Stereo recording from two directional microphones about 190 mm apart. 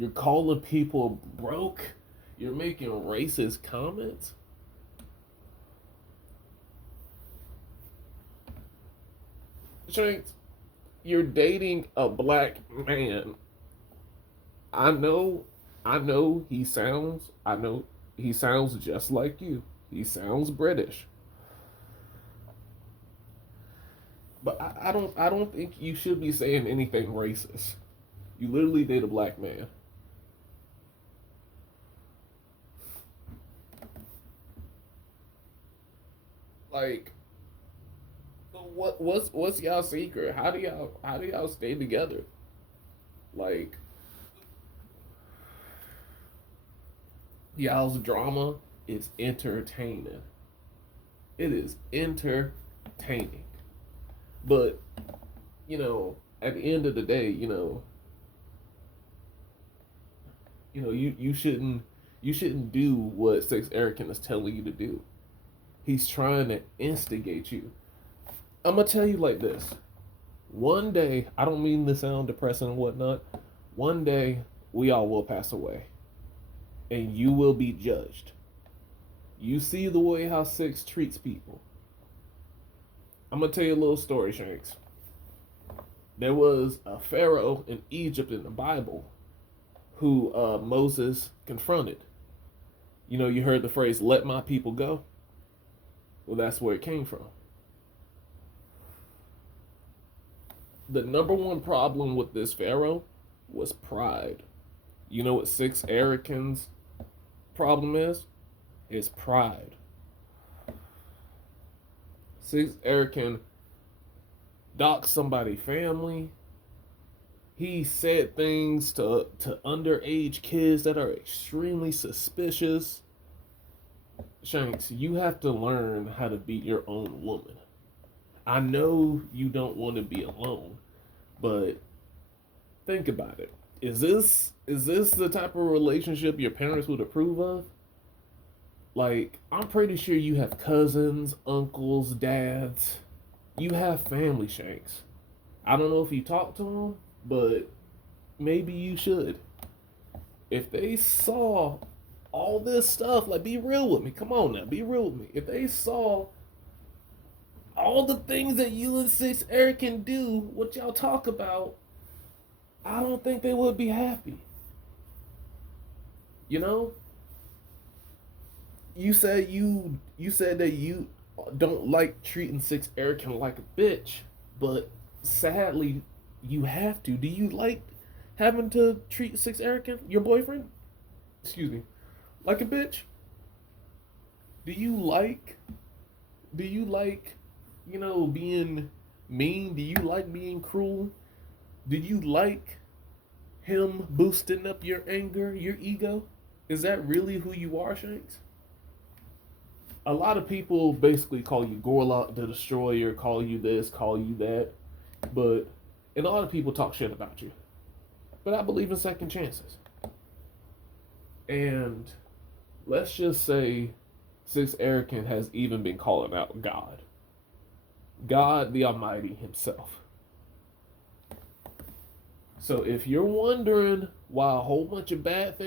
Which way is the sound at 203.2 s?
35° right (ahead or behind).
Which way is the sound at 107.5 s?
45° right (ahead or behind).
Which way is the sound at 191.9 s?
45° right (ahead or behind).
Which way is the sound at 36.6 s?
55° right (ahead or behind).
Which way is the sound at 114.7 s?
35° right (ahead or behind).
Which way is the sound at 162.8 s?
45° right (ahead or behind).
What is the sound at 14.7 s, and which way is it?
Speech, 30° right (ahead or behind).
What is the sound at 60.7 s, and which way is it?
Speech, 40° right (ahead or behind).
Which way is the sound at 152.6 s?
35° right (ahead or behind).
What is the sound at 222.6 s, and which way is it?
Speech, 45° right (ahead or behind).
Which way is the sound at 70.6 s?
30° right (ahead or behind).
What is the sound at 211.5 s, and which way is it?
Speech, 45° right (ahead or behind).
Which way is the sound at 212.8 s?
30° right (ahead or behind).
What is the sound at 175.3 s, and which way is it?
Music, 45° right (ahead or behind).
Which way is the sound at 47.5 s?
50° right (ahead or behind).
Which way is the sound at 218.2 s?
30° right (ahead or behind).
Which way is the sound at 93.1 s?
40° right (ahead or behind).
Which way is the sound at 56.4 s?
35° right (ahead or behind).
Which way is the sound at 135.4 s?
40° right (ahead or behind).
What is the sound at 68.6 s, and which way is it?
Speech, 50° right (ahead or behind).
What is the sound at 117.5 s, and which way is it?
Speech, 40° right (ahead or behind).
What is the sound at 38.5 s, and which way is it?
Speech, 55° right (ahead or behind).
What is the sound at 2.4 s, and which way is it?
Speech, 55° right (ahead or behind).